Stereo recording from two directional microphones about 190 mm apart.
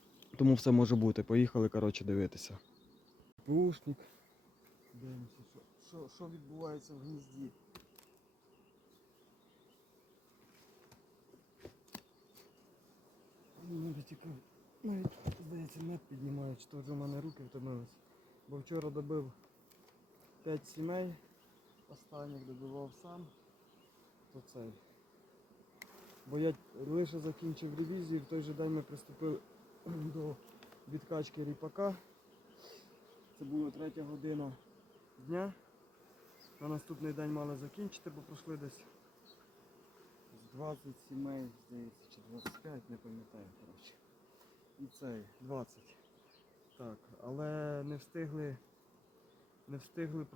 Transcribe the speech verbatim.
Тому все може бути. Поїхали, коротше, дивитися. ПУшник. Дивимося, що, що відбувається в гнізді. Навіть, навіть, здається, мед піднімають, чи то вже в мене руки втомились. Бо вчора добив п'ять сімей, останніх добивав сам, то цей. Бо я лише закінчив ревізію, в той же день ми приступили до відкачки ріпака. Це була третя година дня. На наступний день мали закінчити, бо пройшли десь двадцять сімей, здається, чи двадцять п'ять, не пам'ятаю, коротше. І цей, двадцять. Так, але не встигли, не встигли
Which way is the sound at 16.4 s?
30° right (ahead or behind).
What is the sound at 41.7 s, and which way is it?
Speech, 20° right (ahead or behind).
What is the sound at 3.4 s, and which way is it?
Speech, 70° right (ahead or behind).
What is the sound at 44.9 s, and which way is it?
Speech, 20° right (ahead or behind).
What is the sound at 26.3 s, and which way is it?
Bee, 25° right (ahead or behind).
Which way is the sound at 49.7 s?
10° right (ahead or behind).